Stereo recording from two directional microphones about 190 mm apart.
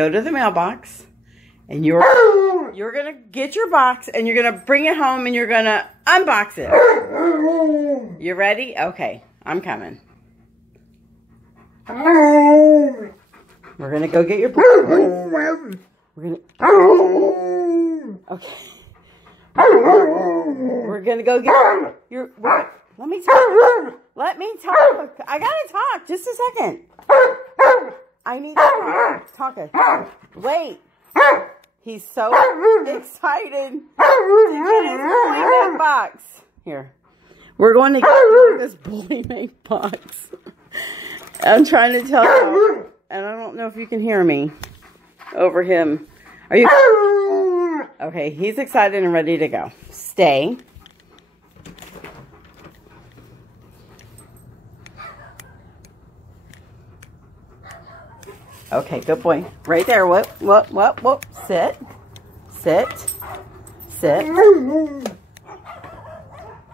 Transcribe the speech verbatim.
Go to the mailbox, and you're you're gonna get your box, and you're gonna bring it home, and you're gonna unbox it. You ready? Okay, I'm coming. We're gonna go get your box. We're gonna. Okay. We're gonna go get your. We're, let me talk. Let me talk. I gotta talk. Just a second. I need to talk. Talk. Wait. He's so excited to get his Bully Mate box. Here. We're going to get this Bully Mate box. I'm trying to tell you, and I don't know if you can hear me over him. Are you? Okay, he's excited and ready to go. Stay. Okay, good boy. Right there. Whoop, whoop, whoop, whoop. Sit. Sit. Sit.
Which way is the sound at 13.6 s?
5° left (ahead or behind).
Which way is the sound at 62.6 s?
Centre (ahead or behind).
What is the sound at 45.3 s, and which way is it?
Speech, 5° right (ahead or behind).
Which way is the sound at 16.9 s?
15° left (ahead or behind).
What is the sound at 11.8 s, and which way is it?
A woman's voice, 5° left (ahead or behind).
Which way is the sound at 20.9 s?
10° right (ahead or behind).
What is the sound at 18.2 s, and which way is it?
Pant, 20° right (ahead or behind).